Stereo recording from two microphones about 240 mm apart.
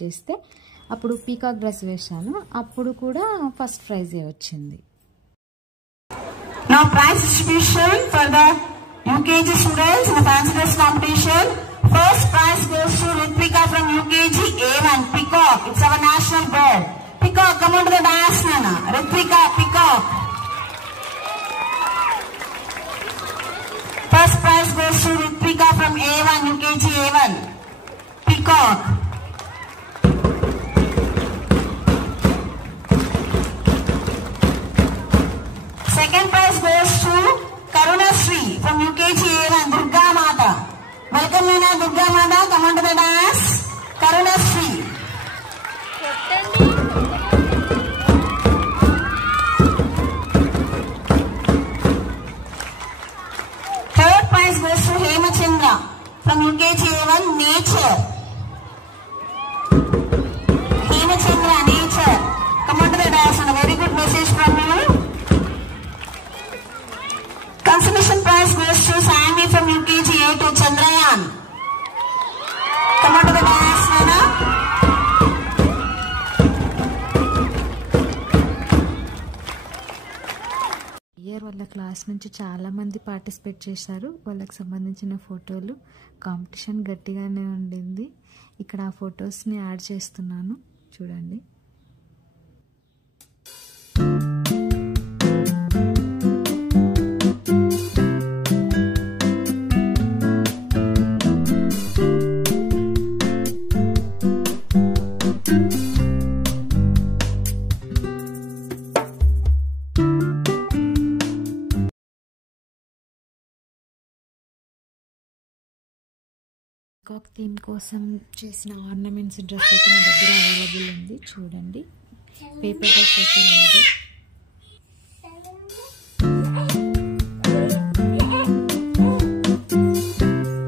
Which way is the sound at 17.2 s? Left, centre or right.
Centre.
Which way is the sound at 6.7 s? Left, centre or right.
Centre.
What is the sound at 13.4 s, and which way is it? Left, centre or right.
A man's voice, centre.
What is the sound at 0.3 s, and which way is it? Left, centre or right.
A woman's voice, centre.